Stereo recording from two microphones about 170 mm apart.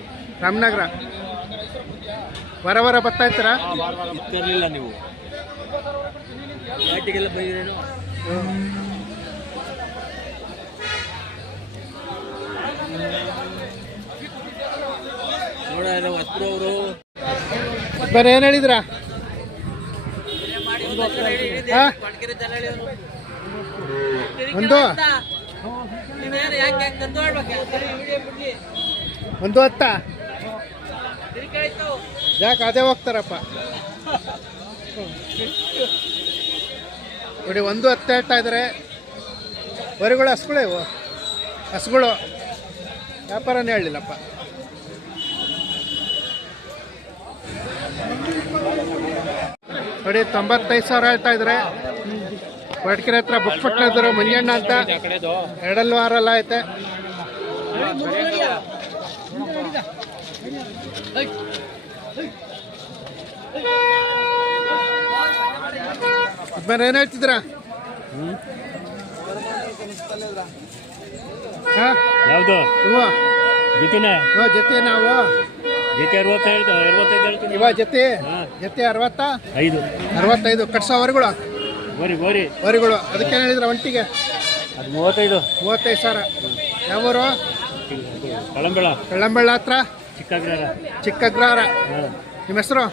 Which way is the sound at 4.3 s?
50° right (ahead or behind).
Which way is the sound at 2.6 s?
10° right (ahead or behind).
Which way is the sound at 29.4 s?
15° left (ahead or behind).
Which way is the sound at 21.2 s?
90° left.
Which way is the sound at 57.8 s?
25° right (ahead or behind).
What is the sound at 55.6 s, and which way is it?
Speech, 5° right (ahead or behind).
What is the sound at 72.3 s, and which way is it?
Speech, 55° left (ahead or behind).